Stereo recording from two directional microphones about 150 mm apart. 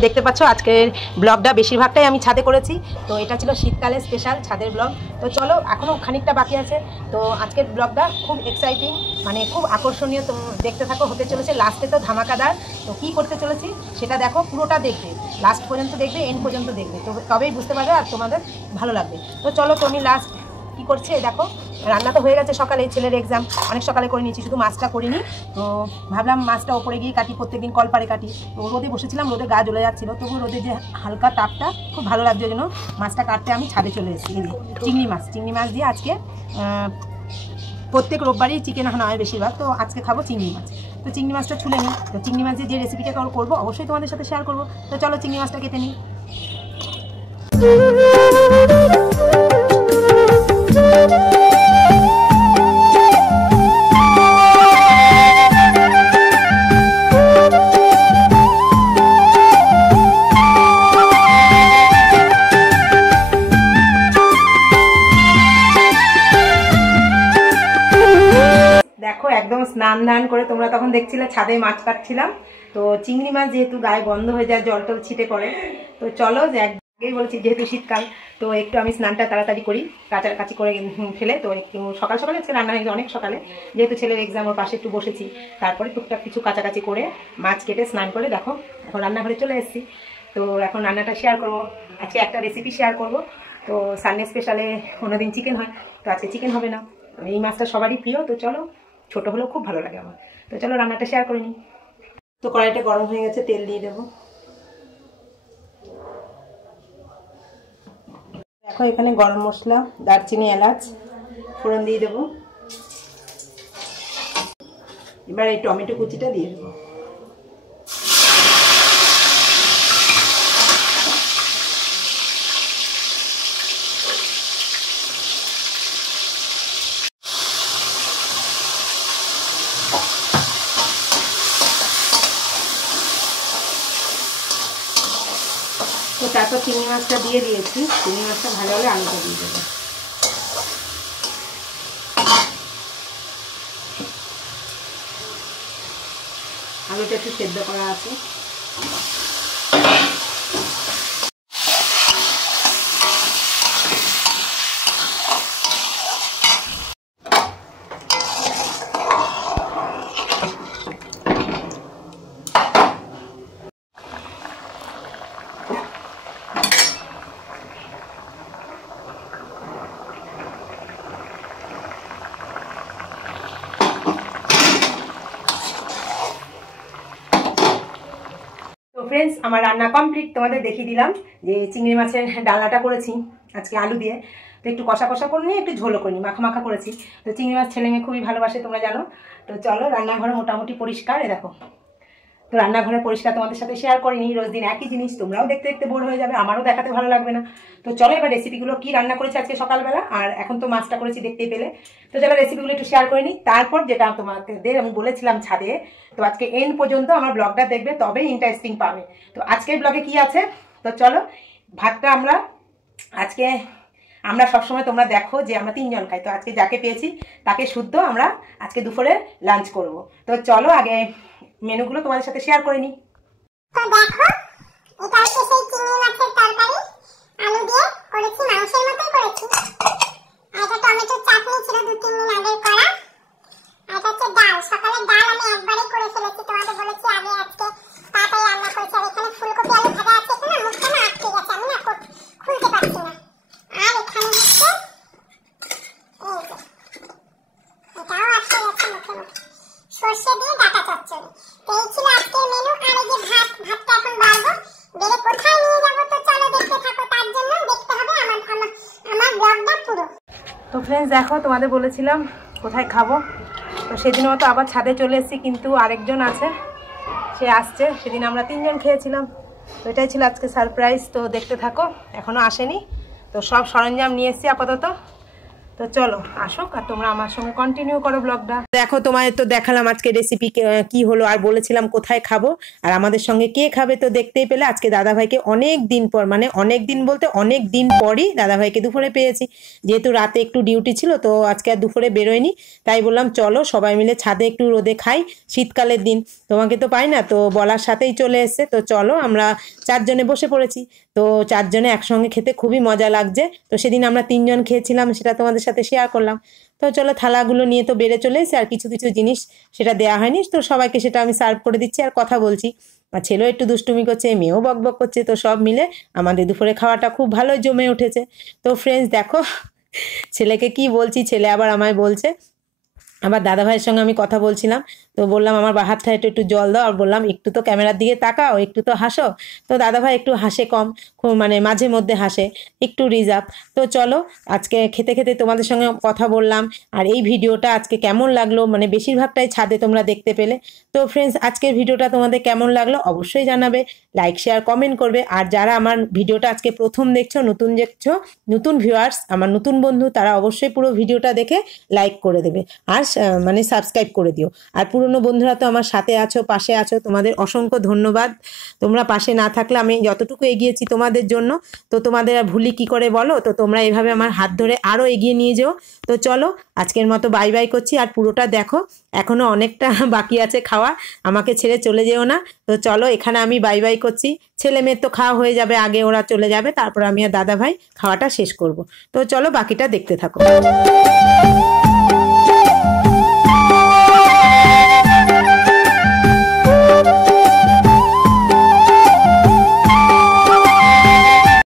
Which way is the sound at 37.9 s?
10° right (ahead or behind).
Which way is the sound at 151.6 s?
10° left (ahead or behind).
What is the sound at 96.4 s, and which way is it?
Speech, 5° left (ahead or behind).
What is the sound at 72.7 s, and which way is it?
Speech, 10° right (ahead or behind).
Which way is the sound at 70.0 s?
5° left (ahead or behind).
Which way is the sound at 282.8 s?
5° right (ahead or behind).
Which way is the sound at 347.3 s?
15° right (ahead or behind).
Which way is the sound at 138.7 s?
20° left (ahead or behind).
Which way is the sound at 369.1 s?
5° right (ahead or behind).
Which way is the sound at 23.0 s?
10° right (ahead or behind).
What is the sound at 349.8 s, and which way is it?
Speech, 15° right (ahead or behind).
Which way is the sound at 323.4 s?
5° right (ahead or behind).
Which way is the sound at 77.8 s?
Centre (ahead or behind).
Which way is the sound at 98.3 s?
10° right (ahead or behind).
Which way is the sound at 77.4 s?
20° left (ahead or behind).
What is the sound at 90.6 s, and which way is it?
Speech, centre (ahead or behind).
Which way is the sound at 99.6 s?
15° left (ahead or behind).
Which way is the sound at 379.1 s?
5° right (ahead or behind).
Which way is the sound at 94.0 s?
15° right (ahead or behind).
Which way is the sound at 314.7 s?
15° right (ahead or behind).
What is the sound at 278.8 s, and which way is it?
Speech, 5° left (ahead or behind).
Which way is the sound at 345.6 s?
5° right (ahead or behind).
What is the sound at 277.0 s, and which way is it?
Speech, 10° right (ahead or behind).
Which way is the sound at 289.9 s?
5° right (ahead or behind).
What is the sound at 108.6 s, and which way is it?
A woman's voice, 25° left (ahead or behind).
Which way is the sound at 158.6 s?
20° left (ahead or behind).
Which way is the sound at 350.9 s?
10° right (ahead or behind).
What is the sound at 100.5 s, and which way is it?
Speech, 5° right (ahead or behind).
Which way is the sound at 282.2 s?
20° right (ahead or behind).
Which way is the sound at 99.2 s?
25° left (ahead or behind).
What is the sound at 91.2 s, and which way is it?
Speech, 15° left (ahead or behind).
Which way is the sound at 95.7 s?
15° right (ahead or behind).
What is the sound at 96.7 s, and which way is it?
Speech, 20° left (ahead or behind).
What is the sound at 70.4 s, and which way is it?
Speech, 15° right (ahead or behind).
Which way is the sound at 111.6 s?
10° left (ahead or behind).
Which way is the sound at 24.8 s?
20° right (ahead or behind).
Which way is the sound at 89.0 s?
5° right (ahead or behind).